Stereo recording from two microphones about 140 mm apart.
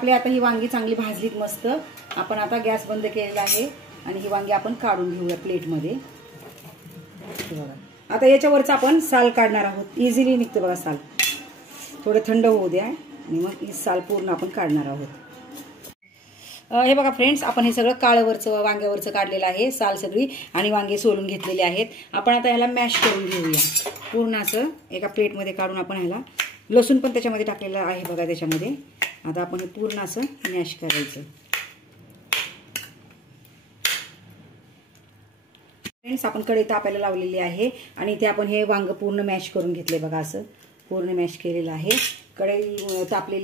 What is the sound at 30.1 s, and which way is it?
A woman's voice, 90° left.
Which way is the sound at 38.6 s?
65° right (ahead or behind).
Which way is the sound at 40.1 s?
55° right (ahead or behind).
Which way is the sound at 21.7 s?
90° left.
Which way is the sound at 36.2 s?
65° right (ahead or behind).